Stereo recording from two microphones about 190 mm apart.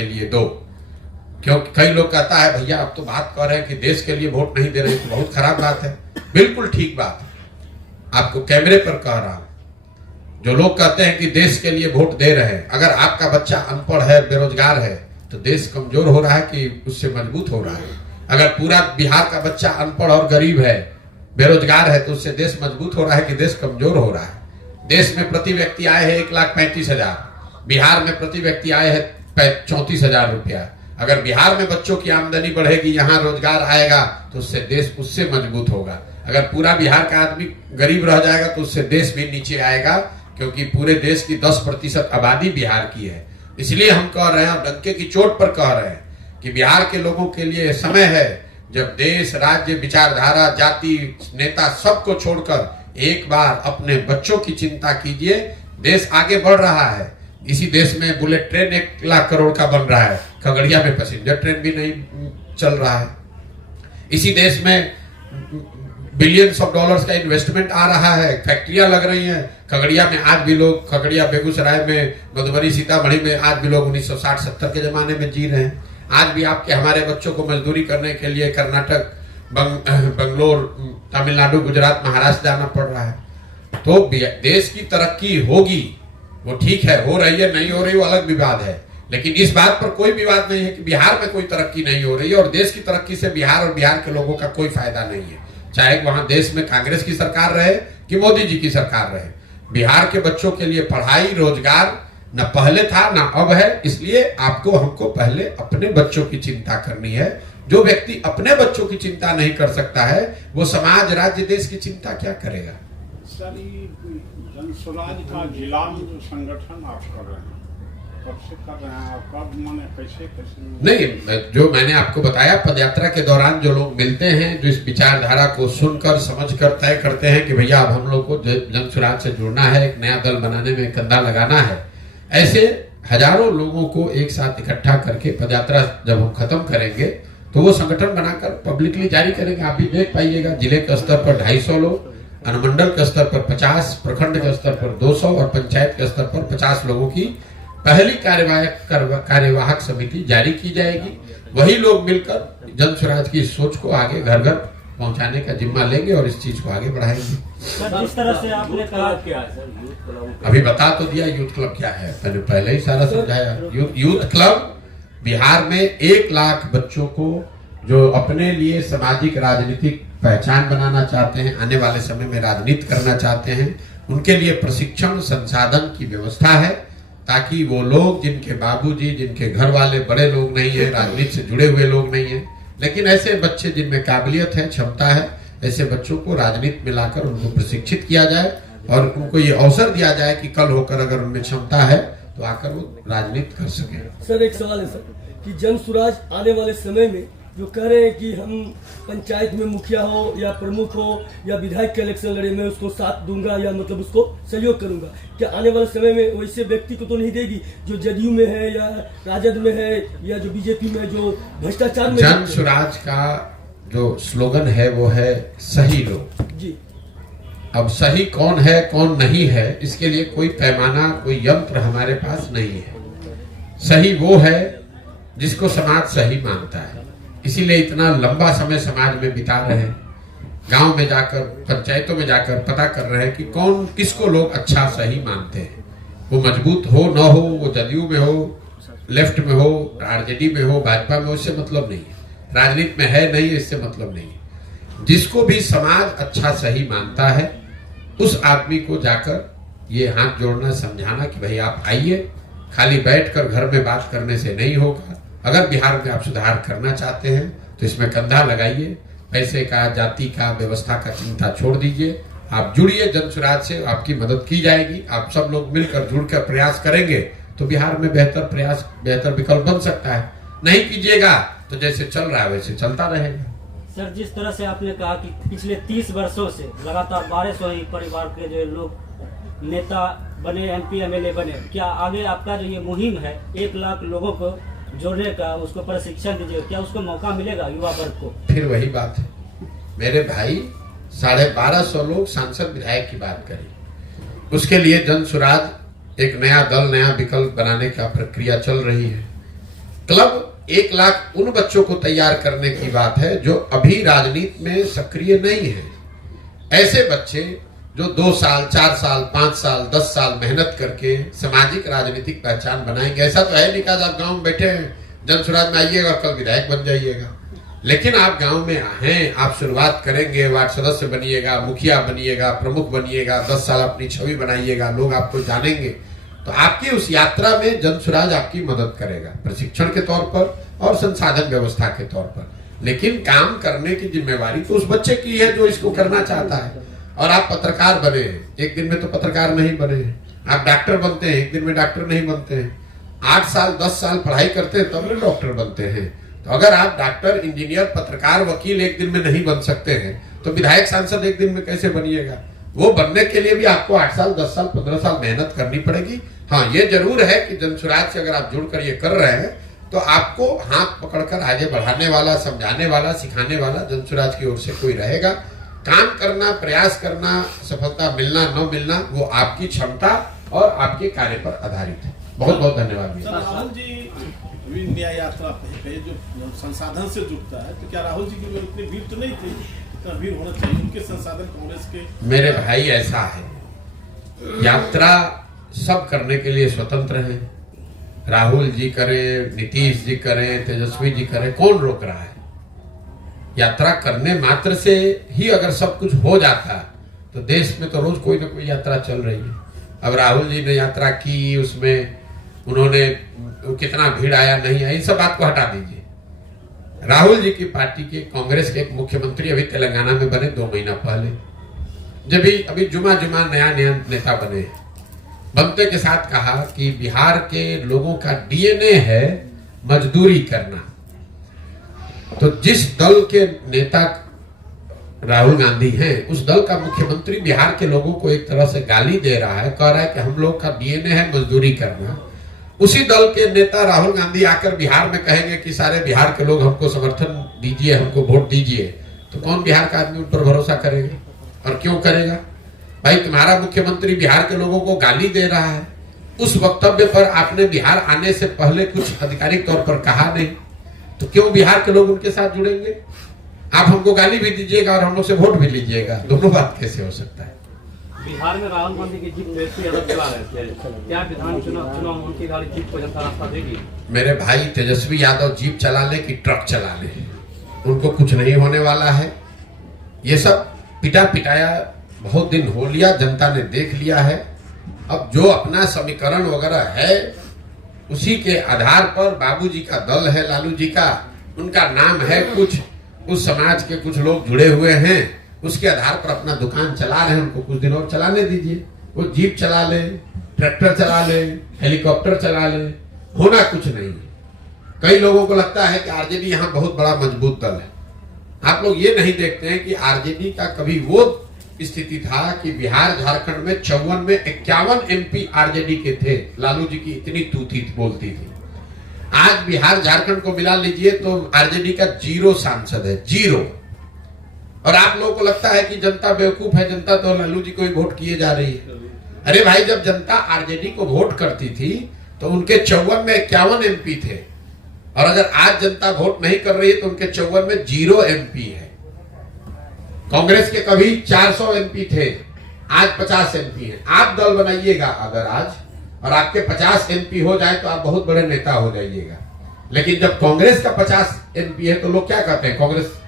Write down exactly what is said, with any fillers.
लिए दो, क्योंकि कई लोग कहता है भैया अब तो बात कर रहे हैं कि देश के लिए वोट नहीं दे रहे, तो बहुत खराब बात है। बिल्कुल ठीक बात है, आपको कैमरे पर कह रहा हूं। जो लोग कहते हैं कि देश के लिए वोट दे रहे हैं, अगर आपका बच्चा अनपढ़ है, बेरोजगार है, तो देश कमजोर हो रहा है कि उससे मजबूत हो रहा है? अगर पूरा बिहार का बच्चा अनपढ़ और गरीब है, बेरोजगार है, तो उससे देश मजबूत हो रहा है कि देश कमजोर हो रहा है? देश में प्रति व्यक्ति आए हैं एक लाख पैंतीस हजार, बिहार में प्रति व्यक्ति आए हैं चौंतीस हजार रुपया। अगर बिहार में बच्चों की आमदनी बढ़ेगी, यहाँ रोजगार आएगा, तो उससे देश उससे मजबूत होगा। अगर पूरा बिहार का आदमी गरीब रह जाएगा तो उससे देश भी नीचे आएगा, क्योंकि पूरे देश की दस प्रतिशत आबादी बिहार की है। इसलिए हम कह रहे हैं और डंके की चोट पर कह रहे हैं कि बिहार के लोगों के लिए समय है जब देश, राज्य, विचारधारा, जाति, नेता सबको छोड़कर एक बार अपने बच्चों की चिंता कीजिए। देश आगे बढ़ रहा है। इसी देश में बुलेट ट्रेन एक लाख करोड़ का बन रहा है, खगड़िया में पैसेंजर ट्रेन भी नहीं चल रहा है। इसी देश में बिलियंस ऑफ डॉलर्स का इन्वेस्टमेंट आ रहा है, फैक्ट्रियां लग रही हैं। खगड़िया में आज भी लोग, खगड़िया, बेगूसराय में, मधुबनी, सीतामढ़ी में आज भी लोग उन्नीस सौ साठ सत्तर के जमाने में जी रहे हैं। आज भी आपके हमारे बच्चों को मजदूरी करने के लिए कर्नाटक, बंगलोर, तमिलनाडु, गुजरात, महाराष्ट्र जाना पड़ रहा है। तो देश की तरक्की होगी, वो ठीक है, हो रही है, नहीं हो रही वो अलग विवाद है, लेकिन इस बात पर कोई विवाद नहीं है कि बिहार में कोई तरक्की नहीं हो रही है, और देश की तरक्की से बिहार और बिहार के लोगों का कोई फायदा नहीं है। चाहे वहां देश में कांग्रेस की सरकार रहे कि मोदी जी की सरकार रहे, बिहार के बच्चों के लिए पढ़ाई, रोजगार न पहले था न अब है। इसलिए आपको, हमको पहले अपने बच्चों की चिंता करनी है। जो व्यक्ति अपने बच्चों की चिंता नहीं कर सकता है, वो समाज, राज्य, देश की चिंता क्या करेगा? जनसुराज का जिला में जो संगठन आप कर रहे हैं, कब से कर रहे हैं, कब, माने कैसे कैसे? नहीं, जो मैंने आपको बताया, पदयात्रा के दौरान जो लोग मिलते हैं, जो इस विचारधारा को सुनकर, समझकर तय करते हैं कि भैया अब हम लोग को जनसुराज से जुड़ना है, एक नया दल बनाने में कंधा लगाना है, ऐसे हजारों लोगों को एक साथ इकट्ठा करके पदयात्रा जब हम खत्म करेंगे तो वो संगठन बनाकर पब्लिकली जारी करेंगे। आप भी देख पाइएगा, जिले के स्तर पर ढाई सौ लोग, अनुमंडल के स्तर पर पचास, प्रखंड के स्तर पर दो सौ और पंचायत के स्तर पर पचास लोगों की पहली कार्यवाहक कार्यवाहक समिति जारी की जाएगी। वही लोग मिलकर जनसुराज की सोच को आगे घर घर पहुंचाने का जिम्मा लेंगे और इस चीज को आगे बढ़ाएंगे। जिस तरह से आपने कहा, क्या है सर यूथ क्लब? अभी बता तो दिया यूथ क्लब क्या है, मैंने पहले ही सारा समझाया। यूथ क्लब बिहार में एक लाख बच्चों को जो अपने लिए सामाजिक, राजनीतिक पहचान बनाना चाहते हैं, आने वाले समय में राजनीति करना चाहते हैं, उनके लिए प्रशिक्षण संसाधन की व्यवस्था है, ताकि वो लोग जिनके बाबूजी, जिनके घर वाले बड़े लोग नहीं है, राजनीति से जुड़े हुए लोग नहीं है, लेकिन ऐसे बच्चे जिनमें काबिलियत है, क्षमता है, ऐसे बच्चों को राजनीति में लाकर उनको प्रशिक्षित किया जाए और उनको ये अवसर दिया जाए कि कल होकर अगर उनमें क्षमता है तो आकर वो राजनीति कर सके। सर एक सवाल है सर, कि जनसुराज आने वाले समय में जो कह रहे हैं कि हम पंचायत में मुखिया हो या प्रमुख हो या विधायक के इलेक्शन लड़े, मैं उसको साथ दूंगा या मतलब उसको सहयोग करूंगा, क्या आने वाले समय में वैसे व्यक्ति को तो नहीं देगी जो जदयू में है या राजद में है या जो बीजेपी में, जो भ्रष्टाचार में? जनसुराज का जो स्लोगन है वो है सही लोग जी। अब सही कौन है कौन नहीं है, इसके लिए कोई पैमाना, कोई यंत्र हमारे पास नहीं है। सही वो है जिसको समाज सही मानता है, इसीलिए इतना लंबा समय समाज में बिता रहे हैं, गांव में जाकर, पंचायतों में जाकर पता कर रहे हैं कि कौन, किसको लोग अच्छा सही मानते हैं। वो मजबूत हो न हो, वो जदयू में हो, लेफ्ट में हो, आरजेडी में हो, भाजपा में हो, इससे मतलब नहीं है, राजनीति में है नहीं, इससे मतलब नहीं है। जिसको भी समाज अच्छा सही मानता है, उस आदमी को जाकर ये हाथ जोड़ना, समझाना कि भाई आप आइए, खाली बैठकर घर में बात करने से नहीं होगा। अगर बिहार में आप सुधार करना चाहते हैं तो इसमें कंधा लगाइए, पैसे का, जाति का, व्यवस्था का चिंता छोड़ दीजिए, आप जुड़िए जनसुराज से, आपकी मदद की जाएगी। आप सब लोग मिलकर जुड़कर प्रयास करेंगे तो बिहार में बेहतर प्रयास, बेहतर विकल्प बन सकता है। नहीं कीजिएगा तो जैसे चल रहा है वैसे चलता रहेगा। सर जिस तरह से आपने कहा कि पिछले तीस वर्षों से लगातार बारह सौ ही परिवार के जो लोग नेता बने, एमपी एमएलए बने, क्या आगे आपका जो ये मुहिम है एक लाख लोगों को जोड़ने का, उसको प्रशिक्षण दीजिए, क्या उसको मौका मिलेगा युवा वर्ग को? फिर वही बात है मेरे भाई, साढ़े बारह सौ लोग सांसद विधायक की बात करी। उसके लिए जनसुराज एक नया दल, नया विकल्प बनाने का प्रक्रिया चल रही है। क्लब एक लाख उन बच्चों को तैयार करने की बात है जो अभी राजनीति में सक्रिय नहीं है। ऐसे बच्चे जो दो साल, चार साल, पांच साल, दस साल मेहनत करके सामाजिक राजनीतिक पहचान बनाएंगे। ऐसा तो है नहीं कि आप गांव में बैठे हैं, जनसुराज में आइएगा कल विधायक बन जाइएगा। लेकिन आप गांव में हैं, आप शुरुआत करेंगे, वार्ड सदस्य बनिएगा, मुखिया बनिएगा, प्रमुख बनिएगा, दस साल अपनी छवि बनाइएगा, लोग आपको जानेंगे, तो आपकी उस यात्रा में जनसुराज आपकी मदद करेगा, प्रशिक्षण के तौर पर और संसाधन व्यवस्था के तौर पर। लेकिन काम करने की जिम्मेवारी तो उस बच्चे की है जो इसको करना चाहता है। और आप पत्रकार बने हैं, एक दिन में तो पत्रकार नहीं बने हैं। आप डॉक्टर बनते हैं, एक दिन में डॉक्टर नहीं बनते हैं। आठ साल दस साल पढ़ाई करते हैं तब तो डॉक्टर बनते हैं। तो अगर आप डॉक्टर, इंजीनियर, पत्रकार, वकील एक दिन में नहीं बन सकते हैं तो विधायक, सांसद एक दिन में कैसे बनिएगा? वो बनने के लिए भी आपको आठ साल, दस साल, पंद्रह साल मेहनत करनी पड़ेगी। हाँ, ये जरूर है कि जनसुराज से अगर आप जुड़कर ये कर रहे हैं तो आपको हाथ पकड़कर आगे बढ़ाने वाला, समझाने वाला, सिखाने वाला जनसुराज की ओर से कोई रहेगा। काम करना, प्रयास करना, सफलता मिलना न मिलना वो आपकी क्षमता और आपके कार्य पर आधारित है। बहुत बहुत धन्यवाद। राहुल जी न्याय यात्रा पे जो संसाधन से जुड़ता है, तो क्या राहुल जी की उतनी भीड़ तो नहीं थी, इतना भीड़ होना चाहिए? उनके संसाधन कांग्रेस के। मेरे भाई, ऐसा है, यात्रा सब करने के लिए स्वतंत्र हैं। राहुल जी करें, नीतीश जी करें, तेजस्वी जी करें, कौन रोक रहा है? यात्रा करने मात्र से ही अगर सब कुछ हो जाता तो देश में तो रोज कोई ना कोई यात्रा चल रही है। अब राहुल जी ने यात्रा की, उसमें उन्होंने कितना भीड़ आया नहीं आया, इन सब बात को हटा दीजिए। राहुल जी की पार्टी के, कांग्रेस के एक मुख्यमंत्री अभी तेलंगाना में बने दो महीना पहले, जब भी अभी जुमा जुमा नया नया नेता बने, बनते के साथ कहा कि बिहार के लोगों का डीएनए है मजदूरी करना। तो जिस दल के नेता राहुल गांधी हैं, उस दल का मुख्यमंत्री बिहार के लोगों को एक तरह से गाली दे रहा है, कह रहा है कि हम लोग का डीएनए है मजदूरी करना। उसी दल के नेता राहुल गांधी आकर बिहार में कहेंगे कि सारे बिहार के लोग हमको समर्थन दीजिए, हमको वोट दीजिए, तो कौन बिहार का आदमी उन पर भरोसा करेगा? और क्यों करेगा? भाई, तुम्हारा मुख्यमंत्री बिहार के लोगों को गाली दे रहा है, उस वक्तव्य पर आपने बिहार आने से पहले कुछ आधिकारिक तौर पर कहा नहीं, तो क्यों बिहार के लोग उनके साथ जुड़ेंगे? आप हमको गाली भी दीजिएगा और हम लोग से वोट भी लीजिएगा, दोनों बात कैसे हो सकता है? बिहार में राहुल गांधी की जीत तेजस्वी यादव चला रहे थे, क्या विधान चुनाव चुनाव उनकी गाड़ी जीत को जनता रास्ता देगी? मेरे भाई, तेजस्वी यादव जीप चला ले कि ट्रक चला ले, उनको कुछ नहीं होने वाला है। ये सब पिटा पिटाया बहुत दिन हो लिया, जनता ने देख लिया है। अब जो अपना समीकरण वगैरह है उसी के आधार पर बाबूजी का दल है, लालू जी का, उनका नाम है, कुछ उस समाज के कुछ लोग जुड़े हुए हैं, उसके आधार पर अपना दुकान चला रहे हैं, उनको कुछ दिन और चलाने दीजिए। वो जीप चला ले, ट्रैक्टर चला ले, हेलीकॉप्टर चला ले, होना कुछ नहीं है। कई लोगों को लगता है कि आरजेडी यहाँ बहुत बड़ा मजबूत दल है। आप लोग ये नहीं देखते हैं कि आरजेडी का कभी वो स्थिति था कि बिहार झारखंड में चौवन में इक्यावन एमपी आरजेडी के थे, लालू जी की इतनी तूती बोलती थी। आज बिहार झारखंड को मिला लीजिए तो आरजेडी का जीरो सांसद है, जीरो। और आप लोगों को लगता है कि जनता बेवकूफ है, जनता तो लालू जी को ही वोट किए जा रही है। अरे भाई, जब जनता आरजेडी को वोट करती थी तो उनके चौवन में इक्यावन एमपी थे, और अगर आज जनता वोट नहीं कर रही है तो उनके चौवन में जीरो एमपी है। कांग्रेस के कभी चार सौ एमपी थे, आज पचास एमपी हैं। आप दल बनाइएगा अगर आज, और आपके पचास एमपी हो जाए तो आप बहुत बड़े नेता हो जाइएगा। लेकिन जब कांग्रेस का पचास एमपी है तो लोग क्या कहते हैं? कांग्रेस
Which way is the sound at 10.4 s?
55° right (ahead or behind).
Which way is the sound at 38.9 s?
55° right (ahead or behind).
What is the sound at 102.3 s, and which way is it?
A man's voice, 55° right (ahead or behind).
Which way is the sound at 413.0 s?
55° right (ahead or behind).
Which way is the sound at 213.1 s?
55° right (ahead or behind).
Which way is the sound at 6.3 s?
55° right (ahead or behind).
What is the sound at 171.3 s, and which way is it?
Speech, 55° right (ahead or behind).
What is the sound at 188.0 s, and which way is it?
Speech, 55° right (ahead or behind).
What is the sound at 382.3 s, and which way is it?
Speech, 55° right (ahead or behind).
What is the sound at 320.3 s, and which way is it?
Speech, 55° right (ahead or behind).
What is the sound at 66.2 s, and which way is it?
A man's voice, 55° right (ahead or behind).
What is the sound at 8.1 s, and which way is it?
Speech, 55° right (ahead or behind).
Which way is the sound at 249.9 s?
55° right (ahead or behind).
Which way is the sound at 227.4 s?
55° right (ahead or behind).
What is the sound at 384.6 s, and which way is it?
Speech, 55° right (ahead or behind).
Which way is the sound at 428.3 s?
55° right (ahead or behind).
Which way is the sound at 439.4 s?
55° right (ahead or behind).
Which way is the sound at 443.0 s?
55° right (ahead or behind).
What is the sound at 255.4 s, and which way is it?
Speech, 55° right (ahead or behind).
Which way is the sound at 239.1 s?
55° right (ahead or behind).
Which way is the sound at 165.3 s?
55° right (ahead or behind).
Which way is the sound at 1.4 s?
55° right (ahead or behind).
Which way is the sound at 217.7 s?
55° right (ahead or behind).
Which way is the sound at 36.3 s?
55° right (ahead or behind).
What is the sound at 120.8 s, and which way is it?
Speech, 55° right (ahead or behind).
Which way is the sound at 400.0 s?
55° right (ahead or behind).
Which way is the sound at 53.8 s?
55° right (ahead or behind).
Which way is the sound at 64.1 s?
55° right (ahead or behind).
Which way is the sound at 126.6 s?
55° right (ahead or behind).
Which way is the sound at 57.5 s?
55° right (ahead or behind).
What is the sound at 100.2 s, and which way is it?
A man's voice, 55° right (ahead or behind).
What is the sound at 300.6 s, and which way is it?
Speech, 55° right (ahead or behind).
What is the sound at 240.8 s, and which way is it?
Speech, 55° right (ahead or behind).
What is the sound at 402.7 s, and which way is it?
Speech, 55° right (ahead or behind).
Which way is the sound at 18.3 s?
55° right (ahead or behind).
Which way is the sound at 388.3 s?
55° right (ahead or behind).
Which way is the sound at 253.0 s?
55° right (ahead or behind).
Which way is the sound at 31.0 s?
55° right (ahead or behind).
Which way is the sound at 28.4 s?
55° right (ahead or behind).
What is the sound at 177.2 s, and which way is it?
Speech, 55° right (ahead or behind).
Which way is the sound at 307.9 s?
55° right (ahead or behind).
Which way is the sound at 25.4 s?
55° right (ahead or behind).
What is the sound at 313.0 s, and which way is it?
Speech, 55° right (ahead or behind).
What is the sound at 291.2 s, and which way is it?
Speech, 55° right (ahead or behind).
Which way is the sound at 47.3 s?
55° right (ahead or behind).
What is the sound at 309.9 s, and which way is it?
Speech, 55° right (ahead or behind).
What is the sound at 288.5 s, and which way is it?
Speech, 55° right (ahead or behind).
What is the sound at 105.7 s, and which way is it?
A man's voice, 55° right (ahead or behind).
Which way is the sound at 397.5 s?
55° right (ahead or behind).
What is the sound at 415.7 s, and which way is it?
Speech, 55° right (ahead or behind).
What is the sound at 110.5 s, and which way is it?
A man's voice, 55° right (ahead or behind).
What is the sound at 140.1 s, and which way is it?
Speech, 55° right (ahead or behind).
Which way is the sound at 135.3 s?
55° right (ahead or behind).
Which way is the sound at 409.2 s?
55° right (ahead or behind).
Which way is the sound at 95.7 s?
55° right (ahead or behind).